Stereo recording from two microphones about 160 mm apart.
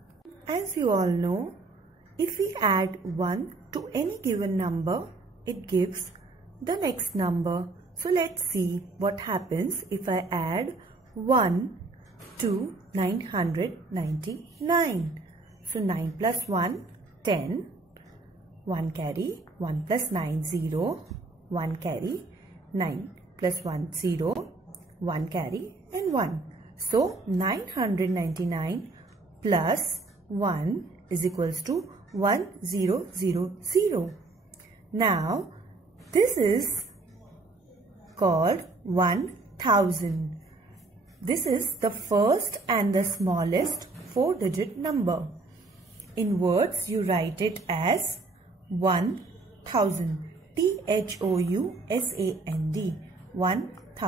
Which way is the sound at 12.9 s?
30° right (ahead or behind).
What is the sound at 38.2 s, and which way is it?
A woman's voice, 20° right (ahead or behind).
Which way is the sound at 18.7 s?
25° right (ahead or behind).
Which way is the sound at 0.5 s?
25° right (ahead or behind).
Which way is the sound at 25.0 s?
25° right (ahead or behind).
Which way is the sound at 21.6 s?
25° right (ahead or behind).